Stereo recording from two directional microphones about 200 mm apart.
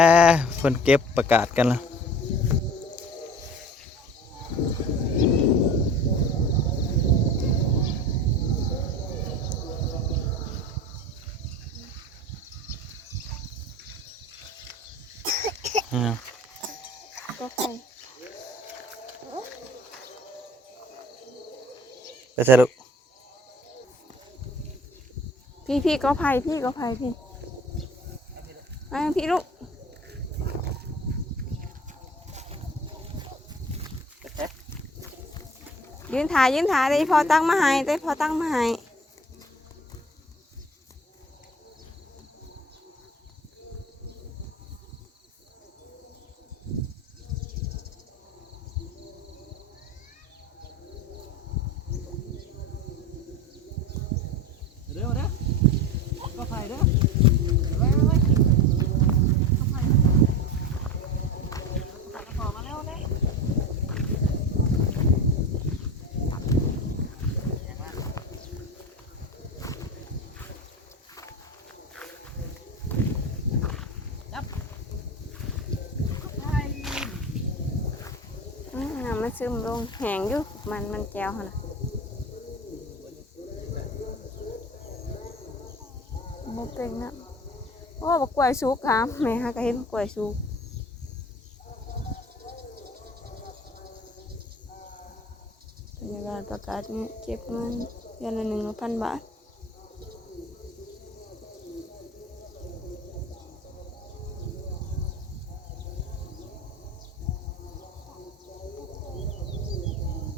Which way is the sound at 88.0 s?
15° left (ahead or behind).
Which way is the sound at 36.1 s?
5° left (ahead or behind).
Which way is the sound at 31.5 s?
35° right (ahead or behind).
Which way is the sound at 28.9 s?
5° left (ahead or behind).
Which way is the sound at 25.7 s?
Centre (ahead or behind).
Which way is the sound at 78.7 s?
5° left (ahead or behind).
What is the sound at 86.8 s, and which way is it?
Speech, 15° left (ahead or behind).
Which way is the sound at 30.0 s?
55° right (ahead or behind).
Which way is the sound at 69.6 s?
15° left (ahead or behind).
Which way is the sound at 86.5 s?
25° left (ahead or behind).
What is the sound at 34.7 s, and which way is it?
Pig, 15° left (ahead or behind).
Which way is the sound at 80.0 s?
5° left (ahead or behind).